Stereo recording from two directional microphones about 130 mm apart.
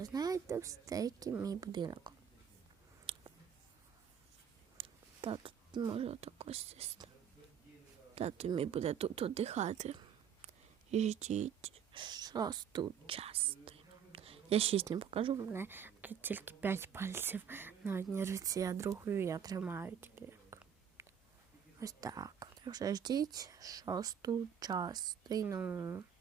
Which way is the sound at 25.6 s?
15° right (ahead or behind).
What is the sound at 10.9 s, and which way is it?
Speech, 60° right (ahead or behind).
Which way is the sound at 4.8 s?
45° right (ahead or behind).